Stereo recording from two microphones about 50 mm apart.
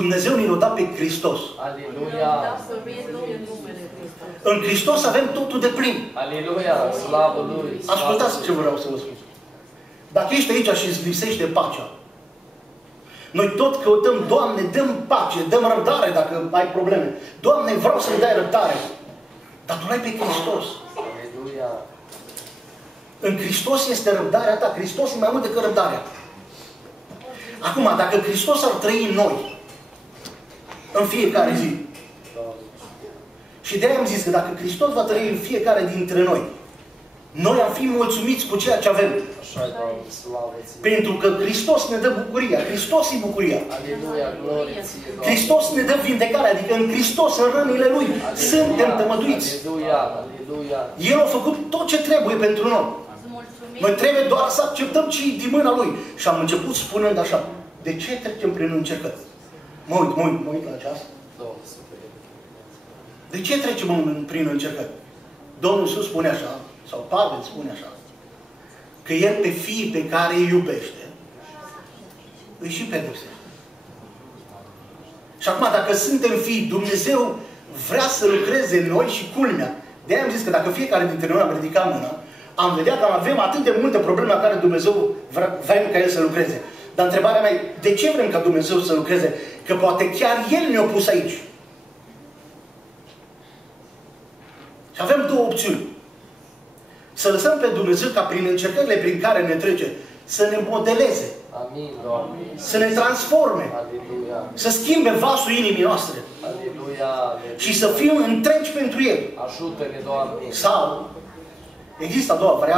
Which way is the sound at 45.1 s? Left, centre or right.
Centre.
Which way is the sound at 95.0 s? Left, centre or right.
Centre.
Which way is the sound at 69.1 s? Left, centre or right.
Centre.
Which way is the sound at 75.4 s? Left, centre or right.
Centre.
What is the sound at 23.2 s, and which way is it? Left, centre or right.
A man's voice, centre.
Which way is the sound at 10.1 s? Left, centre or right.
Centre.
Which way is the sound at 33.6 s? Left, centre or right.
Centre.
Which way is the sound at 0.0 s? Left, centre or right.
Centre.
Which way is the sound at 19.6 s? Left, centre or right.
Centre.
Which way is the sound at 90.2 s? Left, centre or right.
Centre.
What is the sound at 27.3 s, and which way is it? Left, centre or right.
A man's voice, centre.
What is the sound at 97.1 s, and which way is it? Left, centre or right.
A man's voice, centre.